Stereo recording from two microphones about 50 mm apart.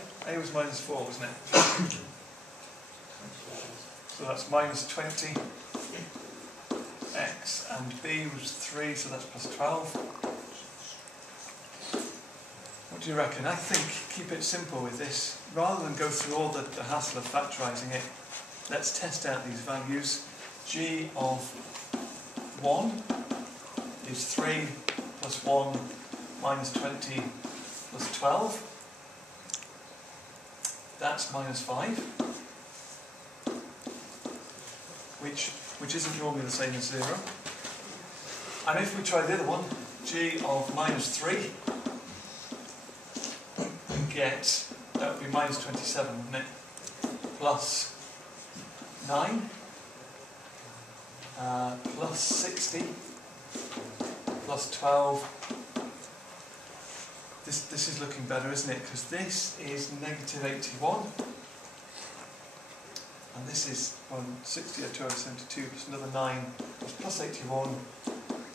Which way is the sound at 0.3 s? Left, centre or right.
Centre.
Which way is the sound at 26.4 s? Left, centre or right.
Centre.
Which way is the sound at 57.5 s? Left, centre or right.
Centre.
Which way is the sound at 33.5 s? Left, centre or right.
Centre.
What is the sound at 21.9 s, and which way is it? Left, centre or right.
Music, centre.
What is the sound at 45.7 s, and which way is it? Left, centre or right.
Speech, centre.